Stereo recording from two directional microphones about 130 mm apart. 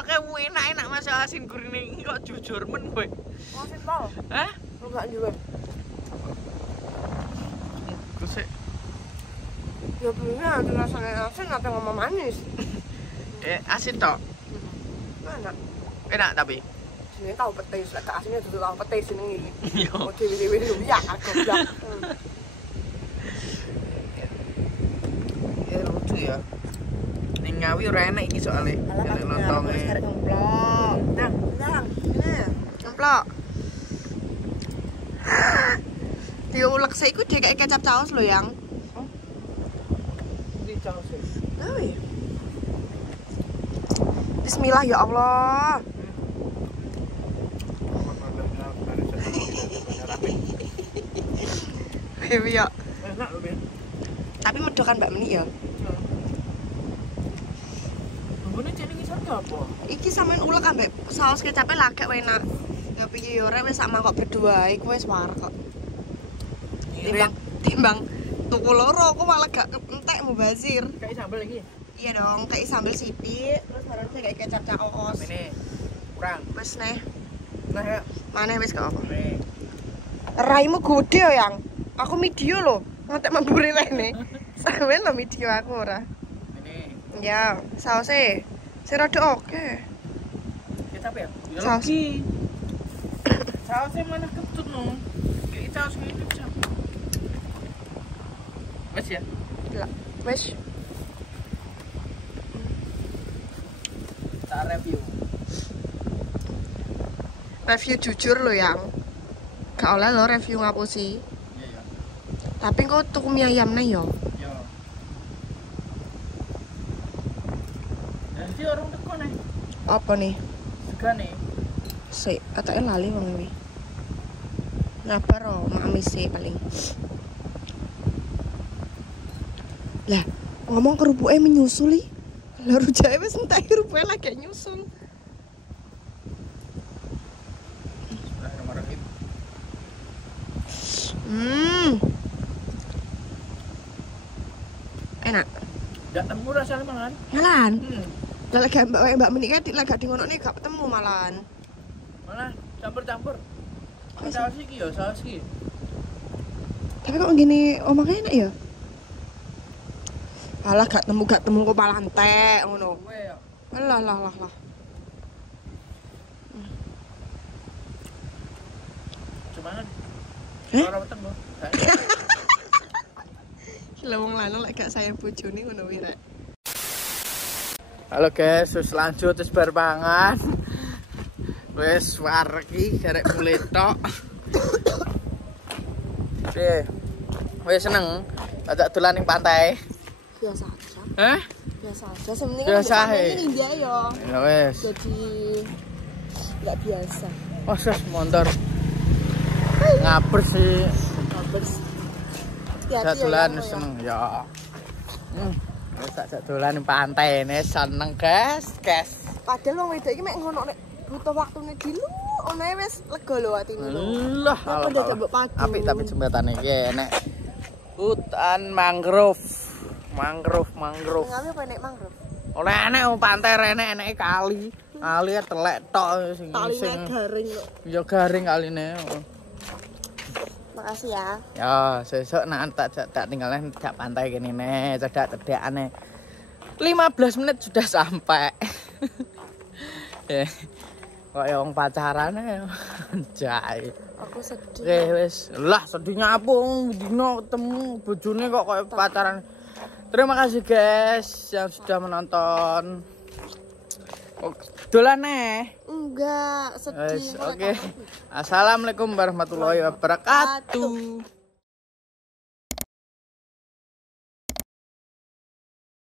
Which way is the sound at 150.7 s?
55° left (ahead or behind).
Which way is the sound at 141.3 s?
30° left (ahead or behind).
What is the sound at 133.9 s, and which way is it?
A woman's voice, 40° left (ahead or behind).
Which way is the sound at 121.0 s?
10° left (ahead or behind).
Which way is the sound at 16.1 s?
20° left (ahead or behind).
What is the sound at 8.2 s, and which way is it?
Speech, 20° left (ahead or behind).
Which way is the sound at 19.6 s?
20° left (ahead or behind).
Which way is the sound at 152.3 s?
Centre (ahead or behind).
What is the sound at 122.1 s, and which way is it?
Speech, 90° left.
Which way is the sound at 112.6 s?
35° left (ahead or behind).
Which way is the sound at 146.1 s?
Centre (ahead or behind).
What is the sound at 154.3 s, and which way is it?
Speech, 5° left (ahead or behind).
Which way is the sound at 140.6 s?
50° left (ahead or behind).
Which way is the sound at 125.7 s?
60° left (ahead or behind).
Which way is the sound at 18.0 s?
5° left (ahead or behind).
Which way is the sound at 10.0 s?
5° left (ahead or behind).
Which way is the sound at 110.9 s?
40° left (ahead or behind).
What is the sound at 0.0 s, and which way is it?
Speech, 20° left (ahead or behind).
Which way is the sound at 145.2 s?
35° left (ahead or behind).